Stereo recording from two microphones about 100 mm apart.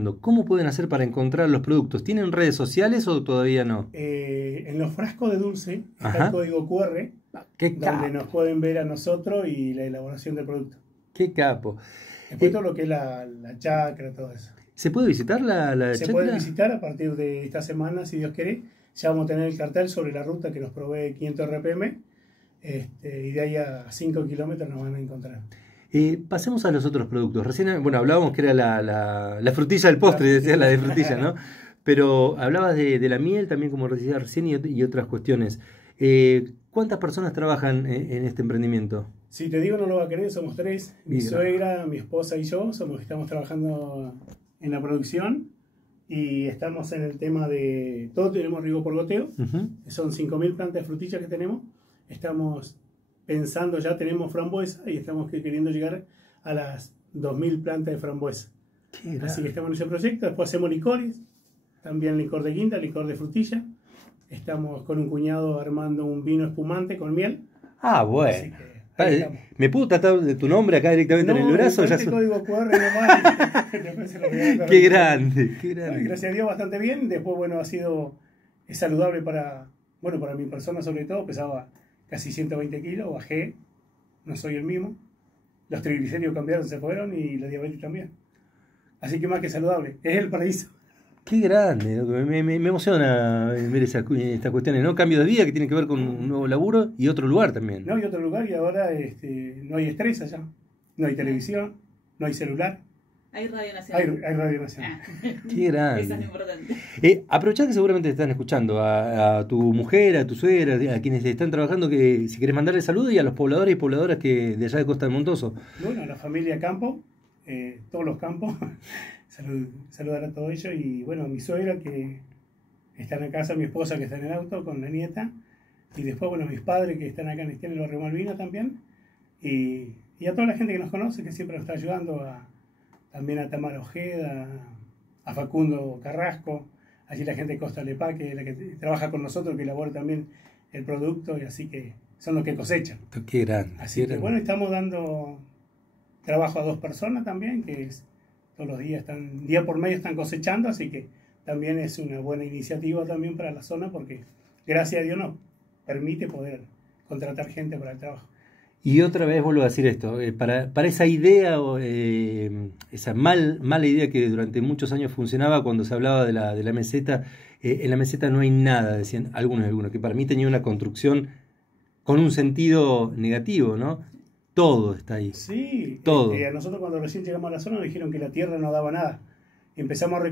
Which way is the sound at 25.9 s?
25° right (ahead or behind).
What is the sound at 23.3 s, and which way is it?
Speech, 25° right (ahead or behind).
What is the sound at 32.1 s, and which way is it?
Speech, 5° right (ahead or behind).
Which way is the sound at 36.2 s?
Centre (ahead or behind).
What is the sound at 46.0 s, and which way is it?
A man's voice, 25° right (ahead or behind).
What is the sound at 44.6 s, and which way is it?
Speech, 20° right (ahead or behind).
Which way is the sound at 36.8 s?
25° right (ahead or behind).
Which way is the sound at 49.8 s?
25° right (ahead or behind).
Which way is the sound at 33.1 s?
15° right (ahead or behind).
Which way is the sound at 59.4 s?
20° right (ahead or behind).